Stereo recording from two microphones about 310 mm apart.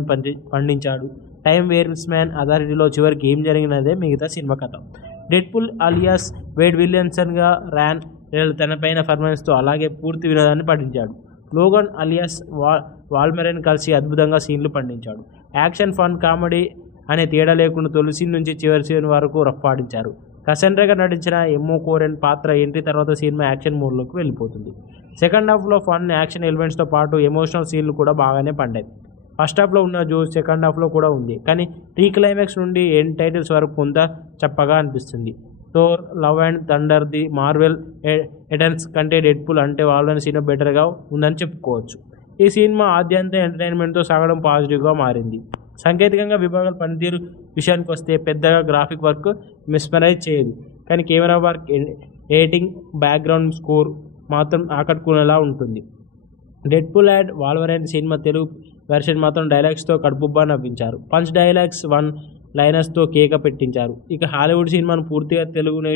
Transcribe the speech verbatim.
పండించాడు. Time wears man అథారిటీలో చివరికి ఏం జరిగినదే మిగతా సినిమా కథ. డెడ్పూల్ అలియాస్ వేడ్ విలియమ్సన్గా ర్యాన్ తనపైన పర్ఫార్మెన్స్తో అలాగే పూర్తి వినోదాన్ని పండించాడు. లోగన్ అలియాస్ వా వాల్మెరెన్ కలిసి అద్భుతంగా సీన్లు పండించాడు. యాక్షన్, ఫన్, కామెడీ అనే తేడా లేకుండా తొలి సీన్ నుంచి చివరి సీన్ వరకు రఫ్పాడించారు. కసెండ్రాగా నటించిన ఎమ్మో కోరెన్ పాత్ర ఎంట్రీ తర్వాత సినిమా యాక్షన్ మోడ్లోకి వెళ్ళిపోతుంది. సెకండ్ హాఫ్లో ఫన్, యాక్షన్ ఎలిమెంట్స్తో పాటు ఎమోషనల్ సీన్లు కూడా బాగానే పండాయి. ఫస్ట్ హాఫ్లో ఉన్న జోష్ సెకండ్ హాఫ్లో కూడా ఉంది, కానీ ప్రీ క్లైమాక్స్ నుండి ఎండ్ టైటిల్స్ వరకు కొంత చప్పగా అనిపిస్తుంది. Thor, love and thunder, the Marvel ఎటర్న్స్ కంటే డెడ్పూల్ అంటే వాళ్ళని సినిమా బెటర్గా ఉందని చెప్పుకోవచ్చు. ఈ సినిమా ఆద్యంత ఎంటర్టైన్మెంట్తో సాగడం పాజిటివ్గా మారింది. సాంకేతికంగా విభాగాల పనితీరు విషయానికి వస్తే పెద్దగా గ్రాఫిక్ వర్క్ మిస్మరైజ్ చేయదు, కానీ camera work, editing, background score మాత్రం ఆకట్టుకునేలా ఉంటుంది. Deadpool and వాల్వరెన్ cinema Telugu version మాత్రం డైలాగ్స్తో కడుపుబ్బా నవ్వించారు. పంచ్ డైలాగ్స్, వన్ లైనర్స్తో కేక పెట్టించారు. ఇక హాలీవుడ్ సినిమాను పూర్తిగా తెలుగు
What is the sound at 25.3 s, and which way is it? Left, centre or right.
A man's voice, left.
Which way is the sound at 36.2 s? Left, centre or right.
Left.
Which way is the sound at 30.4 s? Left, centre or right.
Left.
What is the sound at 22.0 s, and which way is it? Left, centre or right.
A man's voice, left.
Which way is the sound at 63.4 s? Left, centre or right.
Centre.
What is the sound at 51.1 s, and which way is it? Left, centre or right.
Speech, left.